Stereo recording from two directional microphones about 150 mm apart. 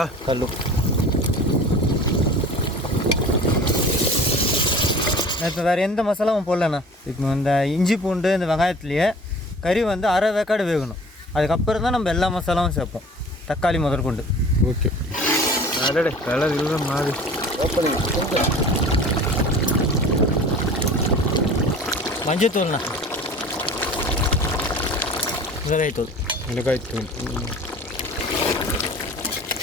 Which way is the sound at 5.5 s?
Centre (ahead or behind).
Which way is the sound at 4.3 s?
35° left (ahead or behind).